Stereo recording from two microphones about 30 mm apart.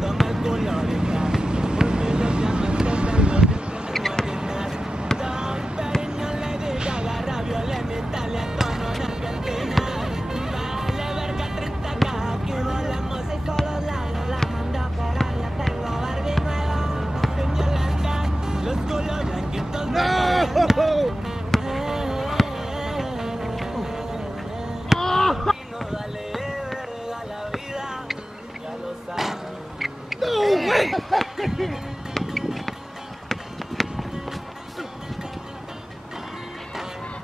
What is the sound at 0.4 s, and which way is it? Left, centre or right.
Vehicle, centre.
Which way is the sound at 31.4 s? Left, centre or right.
Centre.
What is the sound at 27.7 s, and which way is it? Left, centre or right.
Music, right.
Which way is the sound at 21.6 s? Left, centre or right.
Centre.